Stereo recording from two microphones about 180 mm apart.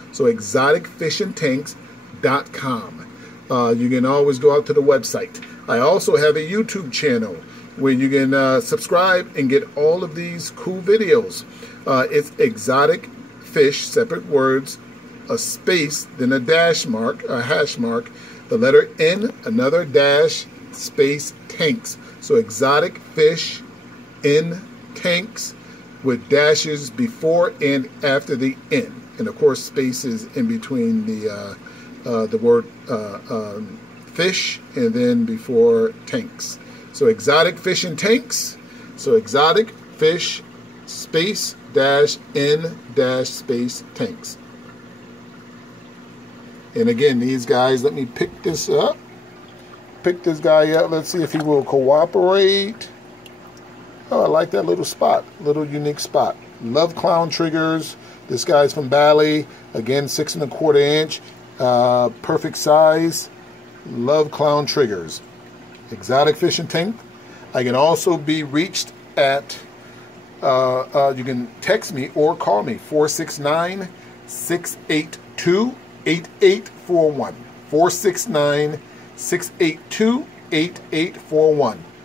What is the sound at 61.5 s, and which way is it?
Speech, 15° left (ahead or behind).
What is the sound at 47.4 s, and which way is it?
Speech, 5° left (ahead or behind).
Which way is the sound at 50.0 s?
15° left (ahead or behind).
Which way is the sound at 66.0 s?
15° left (ahead or behind).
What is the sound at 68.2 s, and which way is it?
Speech, 5° left (ahead or behind).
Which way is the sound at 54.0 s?
15° left (ahead or behind).